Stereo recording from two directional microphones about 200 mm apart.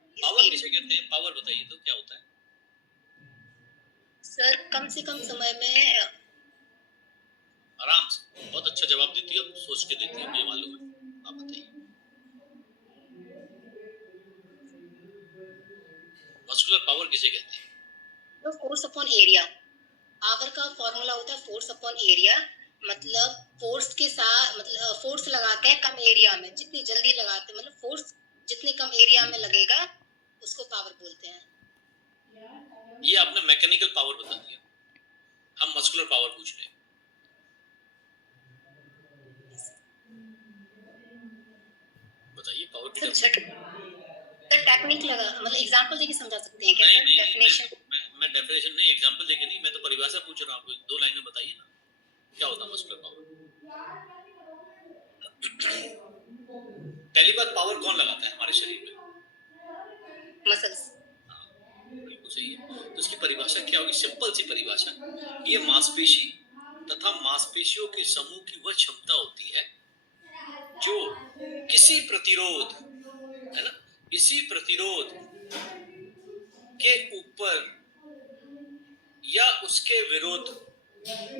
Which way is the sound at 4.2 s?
30° right (ahead or behind).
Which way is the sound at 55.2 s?
30° right (ahead or behind).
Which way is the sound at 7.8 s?
30° right (ahead or behind).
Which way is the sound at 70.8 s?
30° right (ahead or behind).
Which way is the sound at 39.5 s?
30° right (ahead or behind).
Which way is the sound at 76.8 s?
30° right (ahead or behind).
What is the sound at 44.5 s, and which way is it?
A woman's voice, 30° right (ahead or behind).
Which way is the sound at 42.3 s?
30° right (ahead or behind).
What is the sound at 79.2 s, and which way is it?
A man's voice, 30° right (ahead or behind).